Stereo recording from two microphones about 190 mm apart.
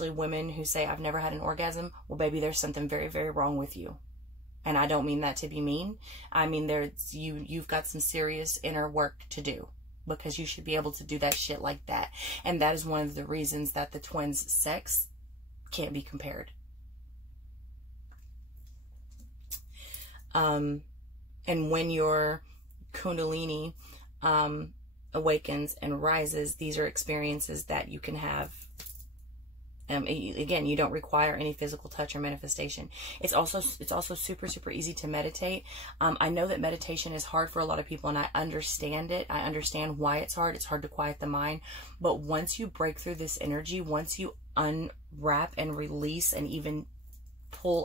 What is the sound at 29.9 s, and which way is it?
Speech, 35° right (ahead or behind).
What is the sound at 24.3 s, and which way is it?
Speech, 40° right (ahead or behind).